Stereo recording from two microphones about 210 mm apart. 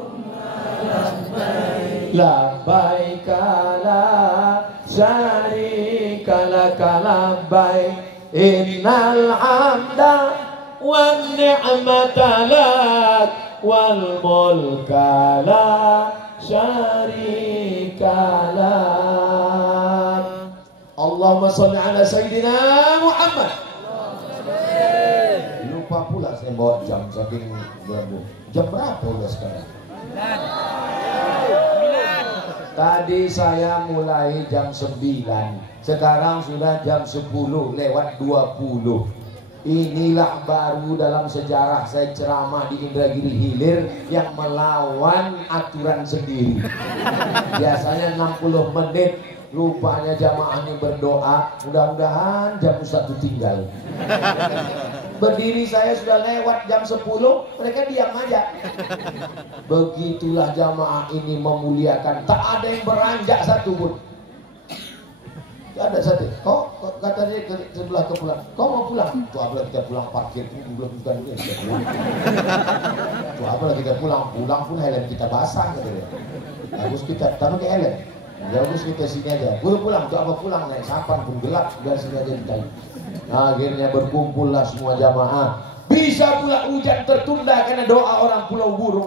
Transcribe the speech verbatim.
labbaika la syarika laka labbaik innal hamda wan ni'mata lak wal mulka la syarika lak. Allahumma sholli ala sayyidina Muhammad. Lupa pula saya bawa jam saking gabung. Jam berapa udah sekarang? Tadi saya mulai jam sembilan, sekarang sudah jam sepuluh lewat dua puluh. Inilah baru dalam sejarah saya ceramah di Indragiri Hilir yang melawan aturan sendiri. Biasanya enam puluh menit, rupanya jamaahnya berdoa, mudah-mudahan jam satu tinggal. Berdiri saya sudah lewat jam sepuluh, mereka diam aja. Begitulah jamaah ini memuliakan, tak ada yang beranjak satu pun. Ada satu, kau kata dia ke sebelah ke pulang, kau mau pulang? Tuh apabila kita pulang parkir itu belum bukan dia kita pulang. Tuh apabila kita pulang pulang pun helm kita basah kata dia. Harus kita taruh ke helm. Harus kita sini aja. Belum pulang, tuh apa pulang naik sampan pun gelap dan sini aja dikali. Akhirnya berkumpullah semua jamaah. Bisa pula hujan tertunda karena doa orang Pulau Burung.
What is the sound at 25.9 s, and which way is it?
Speech, 35° left (ahead or behind).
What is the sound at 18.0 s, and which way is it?
Mantra, 25° left (ahead or behind).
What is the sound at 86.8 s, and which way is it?
A man's voice, 15° left (ahead or behind).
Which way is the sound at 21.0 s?
20° left (ahead or behind).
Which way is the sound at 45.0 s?
15° left (ahead or behind).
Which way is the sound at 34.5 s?
15° left (ahead or behind).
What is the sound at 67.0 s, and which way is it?
A man's voice, 15° left (ahead or behind).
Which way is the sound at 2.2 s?
45° right (ahead or behind).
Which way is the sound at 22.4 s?
15° left (ahead or behind).